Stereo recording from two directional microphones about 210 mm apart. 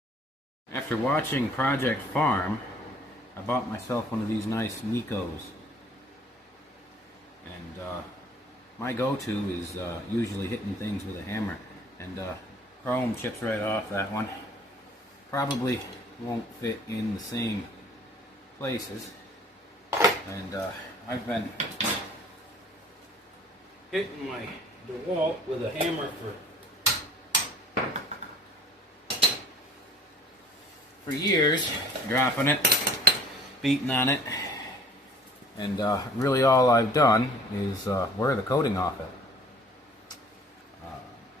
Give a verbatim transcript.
After watching Project Farm, I bought myself one of these nice Nikos. And uh, my go-to is uh, usually hitting things with a hammer. And uh, chrome chips right off that one. Probably won't fit in the same places. And uh, I've been hitting my DeWalt with a hammer for for years, dropping it, beating on it, and uh, really all I've done is uh, wear the coating off it.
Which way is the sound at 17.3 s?
15° left (ahead or behind).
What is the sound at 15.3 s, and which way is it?
Speech, 15° left (ahead or behind).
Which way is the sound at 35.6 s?
15° left (ahead or behind).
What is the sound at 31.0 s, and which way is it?
Speech, 20° left (ahead or behind).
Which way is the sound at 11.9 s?
15° left (ahead or behind).